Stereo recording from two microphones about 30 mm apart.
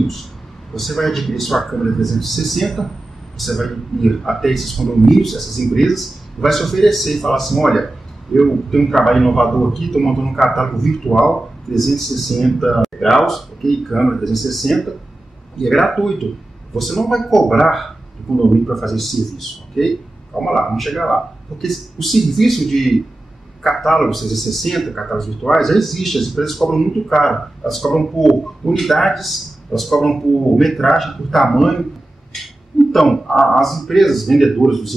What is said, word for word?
Você vai adquirir sua câmera trezentos e sessenta, você vai ir até esses condomínios, essas empresas, e vai se oferecer e falar assim, olha, eu tenho um trabalho inovador aqui, estou montando um catálogo virtual, trezentos e sessenta graus, ok? Câmera trezentos e sessenta, e é gratuito. Você não vai cobrar do condomínio para fazer esse serviço, ok? Calma lá, vamos chegar lá. Porque o serviço de catálogos trezentos e sessenta, catálogos virtuais, já existe, as empresas cobram muito caro. Elas cobram por unidades, elas cobram por metragem, por tamanho. Então, a, as empresas vendedoras dos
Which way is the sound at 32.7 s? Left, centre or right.
Centre.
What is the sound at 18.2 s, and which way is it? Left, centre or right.
Speech, centre.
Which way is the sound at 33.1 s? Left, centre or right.
Centre.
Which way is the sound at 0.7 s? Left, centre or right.
Centre.